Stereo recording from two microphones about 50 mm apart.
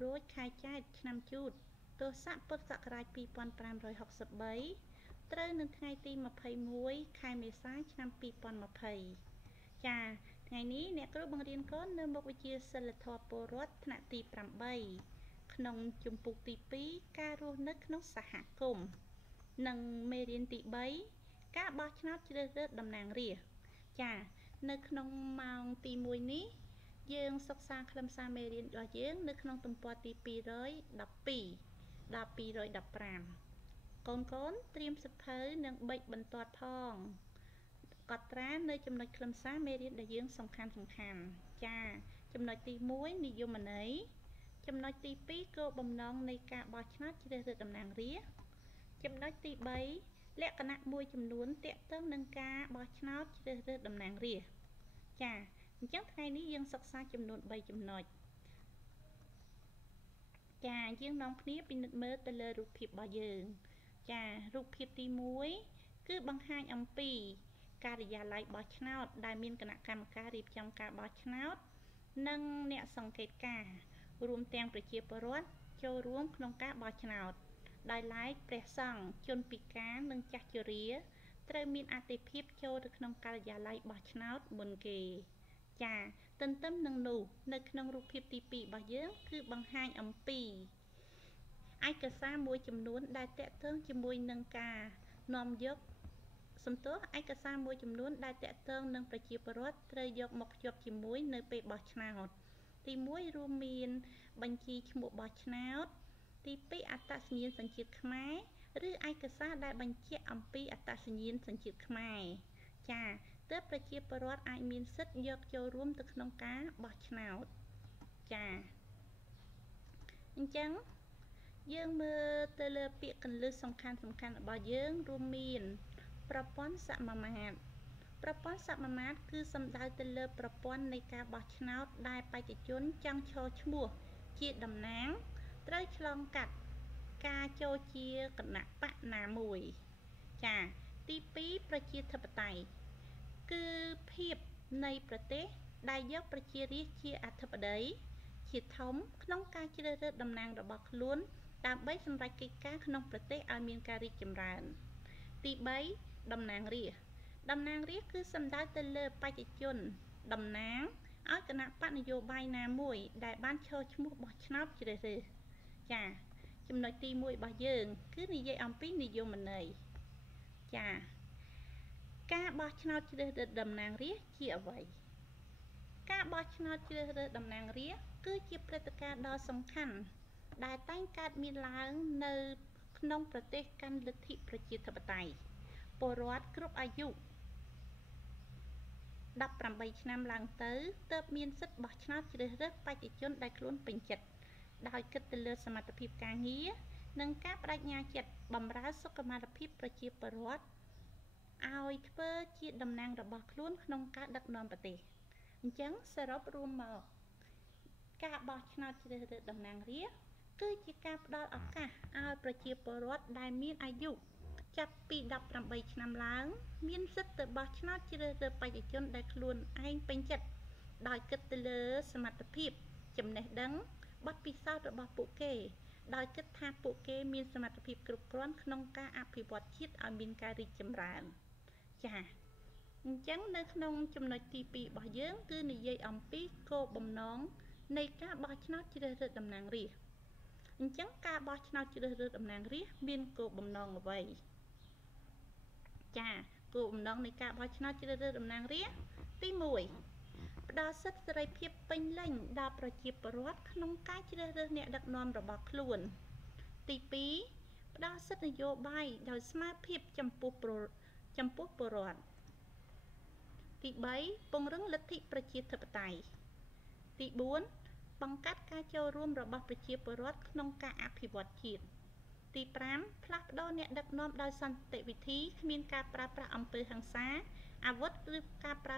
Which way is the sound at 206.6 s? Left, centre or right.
Centre.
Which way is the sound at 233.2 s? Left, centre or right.
Centre.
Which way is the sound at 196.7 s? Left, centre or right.
Centre.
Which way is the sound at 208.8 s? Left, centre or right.
Centre.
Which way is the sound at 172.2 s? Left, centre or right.
Centre.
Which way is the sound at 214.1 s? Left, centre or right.
Centre.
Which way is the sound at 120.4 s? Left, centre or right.
Centre.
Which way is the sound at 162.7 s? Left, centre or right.
Centre.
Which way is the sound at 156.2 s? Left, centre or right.
Centre.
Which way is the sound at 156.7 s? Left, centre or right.
Centre.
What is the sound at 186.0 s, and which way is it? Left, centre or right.
A woman's voice, centre.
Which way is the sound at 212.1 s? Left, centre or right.
Centre.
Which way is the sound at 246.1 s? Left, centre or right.
Centre.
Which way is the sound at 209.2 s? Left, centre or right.
Left.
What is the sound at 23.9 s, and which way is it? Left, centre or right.
A woman's voice, centre.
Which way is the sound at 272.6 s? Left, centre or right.
Centre.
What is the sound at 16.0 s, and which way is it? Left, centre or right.
A woman's voice, left.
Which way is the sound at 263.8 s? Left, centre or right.
Centre.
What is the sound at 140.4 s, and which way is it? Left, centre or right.
A woman's voice, centre.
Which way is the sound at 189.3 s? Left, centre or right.
Centre.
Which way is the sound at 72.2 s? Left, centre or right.
Left.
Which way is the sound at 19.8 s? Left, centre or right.
Left.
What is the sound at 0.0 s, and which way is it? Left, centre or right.
A woman's voice, centre.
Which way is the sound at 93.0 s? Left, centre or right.
Centre.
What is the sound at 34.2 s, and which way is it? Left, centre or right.
A woman's voice, centre.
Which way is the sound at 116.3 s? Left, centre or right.
Centre.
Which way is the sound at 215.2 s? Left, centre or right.
Centre.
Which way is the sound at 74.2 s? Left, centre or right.
Centre.